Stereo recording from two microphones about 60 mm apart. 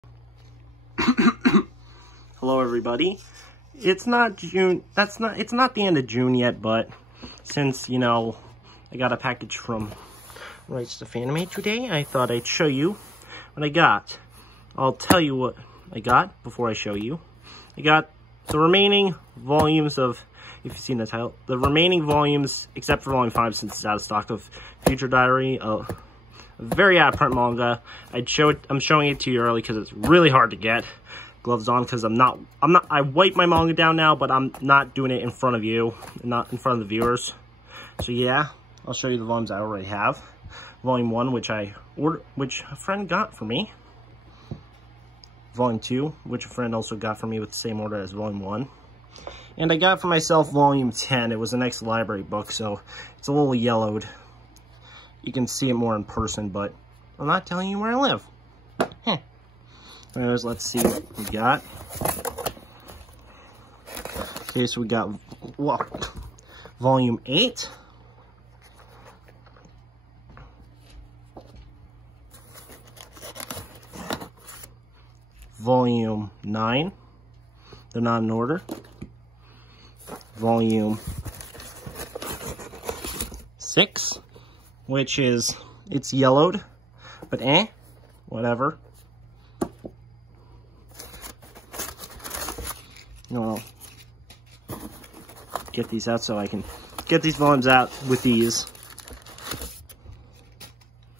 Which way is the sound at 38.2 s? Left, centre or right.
Right.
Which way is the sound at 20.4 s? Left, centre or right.
Right.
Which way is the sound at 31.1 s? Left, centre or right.
Right.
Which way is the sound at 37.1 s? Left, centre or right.
Right.